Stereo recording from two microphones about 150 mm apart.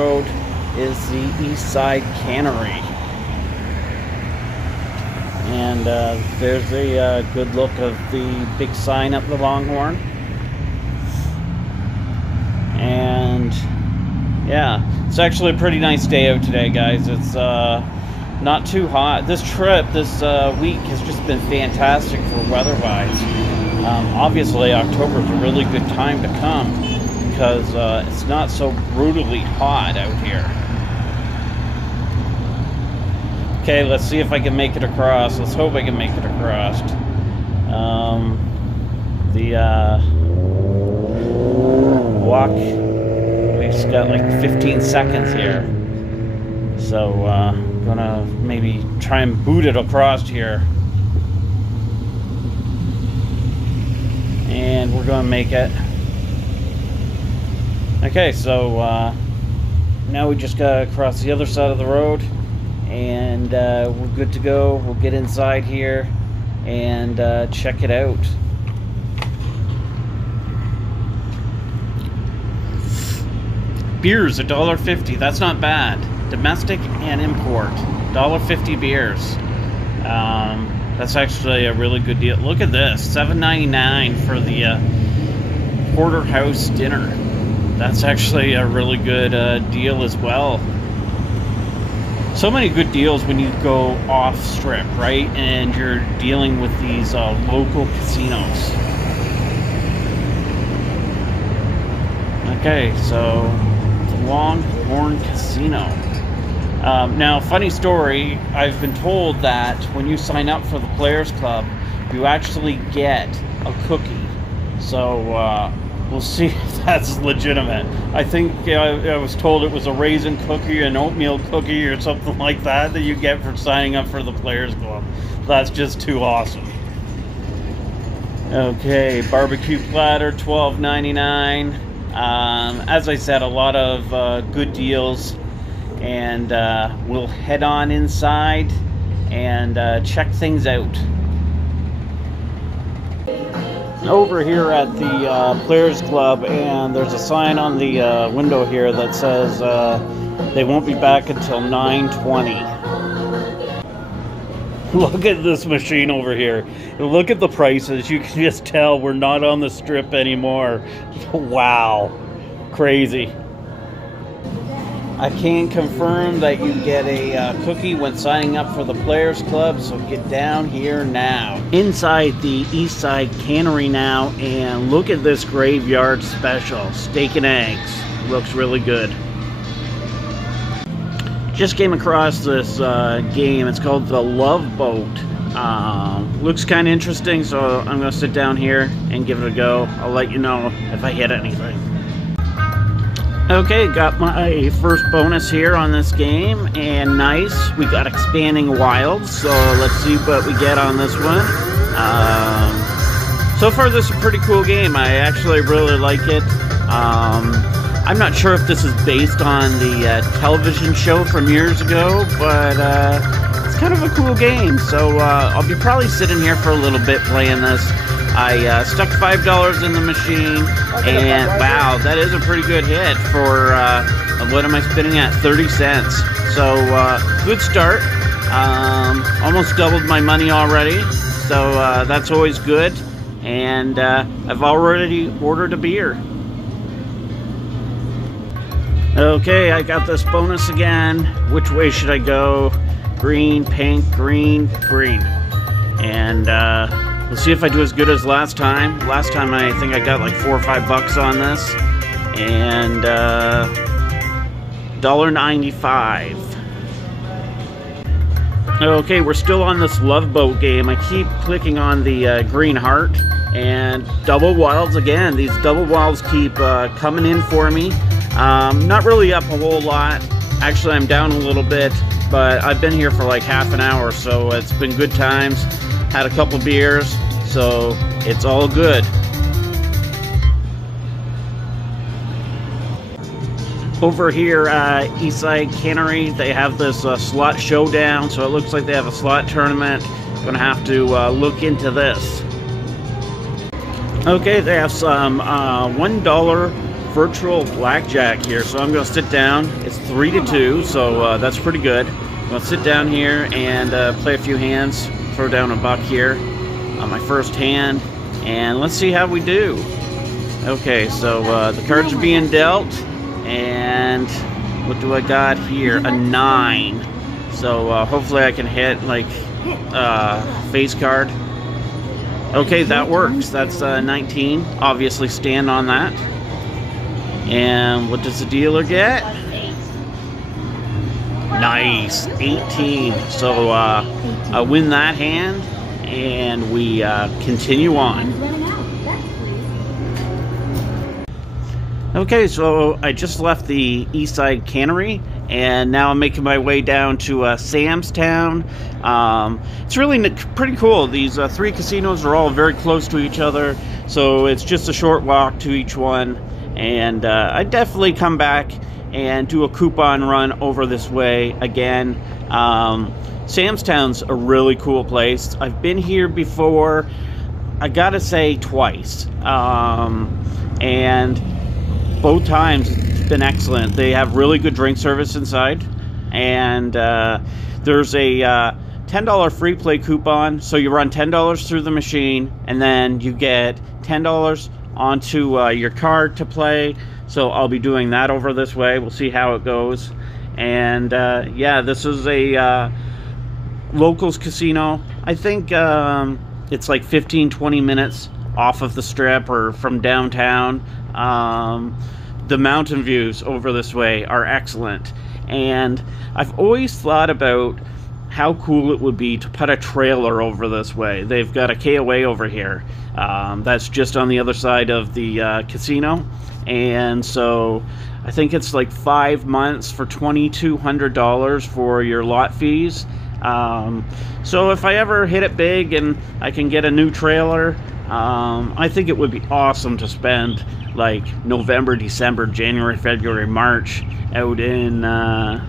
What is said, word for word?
Road is the Eastside Cannery, and uh, there's a uh, good look of the big sign up the Longhorn. And yeah, it's actually a pretty nice day out today, guys. It's uh, not too hot. This trip this uh, week has just been fantastic for weather-wise. Um, obviously, October is a really good time to come because uh, it's not so brutally hot out here. Okay, let's see if I can make it across. Let's hope I can make it across. Um, the uh, walk, we've got like fifteen seconds here. So, uh, I'm gonna maybe try and boot it across here. And we're gonna make it. Okay, so uh, now we just gotta cross the other side of the road, and uh, we're good to go. We'll get inside here and uh, check it out. Beers, a dollar fifty. That's not bad. Domestic and import, a dollar fifty beers. Um, that's actually a really good deal. Look at this, seven ninety-nine for the uh, porterhouse dinner. That's actually a really good uh, deal as well. So many good deals when you go off strip, right? And you're dealing with these uh, local casinos. Okay, so the Longhorn Casino. Um, now, funny story, I've been told that when you sign up for the Players Club, you actually get a cookie. So, uh, we'll see if that's legitimate. I think uh, I was told it was a raisin cookie, an oatmeal cookie, or something like that that you get for signing up for the Players Club. That's just too awesome. Okay, barbecue platter, twelve ninety-nine. Um, as I said, a lot of uh, good deals. And uh, we'll head on inside and uh, check things out. Over here at the uh, Players Club, and there's a sign on the uh, window here that says uh, they won't be back until nine twenty. Look at this machine over here. Look at the prices. You can just tell we're not on the strip anymore. Wow. Crazy. I can confirm that you get a uh, cookie when signing up for the Players Club, so get down here now. Inside the Eastside Cannery now, and look at this graveyard special. Steak and eggs. Looks really good. Just came across this uh, game. It's called the Love Boat. Uh, looks kind of interesting, so I'm going to sit down here and give it a go. I'll let you know if I hit anything. Okay, got my first bonus here on this game, and nice. We got Expanding Wilds, so let's see what we get on this one. Um, so far, this is a pretty cool game. I actually really like it. Um, I'm not sure if this is based on the uh, television show from years ago, but uh, it's kind of a cool game. So uh, I'll be probably sitting here for a little bit playing this. I uh, stuck five dollars in the machine, and wow, that is a pretty good hit for, uh, what am I spinning at, thirty cents. So, uh, good start. Um, almost doubled my money already, so uh, that's always good. And uh, I've already ordered a beer. Okay, I got this bonus again. Which way should I go? Green, pink, green, green. And uh, let's see if I do as good as last time. Last time I think I got like four or five bucks on this. And uh, one dollar ninety-five. Okay, we're still on this Love Boat game. I keep clicking on the uh, green heart. And double wilds again. These double wilds keep uh, coming in for me. Um, not really up a whole lot. Actually, I'm down a little bit, but I've been here for like half an hour, so it's been good times. Had a couple beers, so it's all good. Over here, uh, Eastside Cannery, they have this uh, slot showdown, so it looks like they have a slot tournament. Gonna have to uh, look into this. Okay, they have some uh, one dollar virtual blackjack here, so I'm gonna sit down. It's three to two, so uh, that's pretty good. I'm gonna sit down here and uh, play a few hands, throw down a buck here on my first hand, and let's see how we do. Okay, so uh, the cards are being dealt, and what do I got here? A nine. So uh, hopefully I can hit like uh, face card. Okay, that works. That's uh, nineteen. Obviously stand on that. And what does the dealer get? Nice, eighteen. So uh, I win that hand, and we uh, continue on. Okay, so I just left the Eastside Cannery, and now I'm making my way down to uh, Sam's Town. Um, it's really pretty cool. These uh, three casinos are all very close to each other, so it's just a short walk to each one. And uh, I definitely come back and do a coupon run over this way again. Um, Sam's Town's a really cool place. I've been here before, I gotta say twice. Um, and both times it's been excellent. They have really good drink service inside. And uh, there's a uh, ten dollar free play coupon. So you run ten dollars through the machine, and then you get ten dollars onto uh, your card to play. So I'll be doing that over this way. We'll see how it goes. And uh, yeah, this is a uh, locals casino. I think um, it's like fifteen twenty minutes off of the strip or from downtown. Um, the mountain views over this way are excellent, and I've always thought about how cool it would be to put a trailer over this way. They've got a K O A over here. Um, that's just on the other side of the uh, casino, and so I think it's like five months for twenty-two hundred dollars for your lot fees. Um, so if I ever hit it big and I can get a new trailer, um, I think it would be awesome to spend like November, December, January, February, March out in uh,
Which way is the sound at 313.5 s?
Centre (ahead or behind).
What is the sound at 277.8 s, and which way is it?
Speech, 25° right (ahead or behind).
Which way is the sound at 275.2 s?
Centre (ahead or behind).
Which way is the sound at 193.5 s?
Centre (ahead or behind).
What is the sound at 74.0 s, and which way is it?
Speech, centre (ahead or behind).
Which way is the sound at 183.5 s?
Centre (ahead or behind).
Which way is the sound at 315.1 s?
Centre (ahead or behind).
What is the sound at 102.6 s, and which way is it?
Speech, centre (ahead or behind).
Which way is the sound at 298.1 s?
Centre (ahead or behind).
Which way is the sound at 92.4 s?
Centre (ahead or behind).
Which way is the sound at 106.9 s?
Centre (ahead or behind).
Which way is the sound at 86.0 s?
Centre (ahead or behind).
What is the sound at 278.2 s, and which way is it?
Speech, centre (ahead or behind).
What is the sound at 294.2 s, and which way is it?
Speech, centre (ahead or behind).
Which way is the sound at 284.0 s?
Centre (ahead or behind).